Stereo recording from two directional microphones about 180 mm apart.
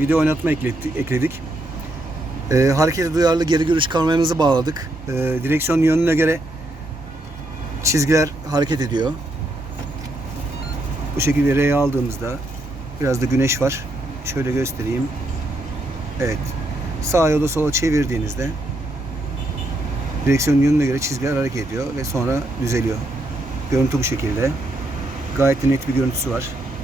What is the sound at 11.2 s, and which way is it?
Speech, 15° right (ahead or behind).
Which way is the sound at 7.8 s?
15° right (ahead or behind).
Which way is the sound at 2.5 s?
20° right (ahead or behind).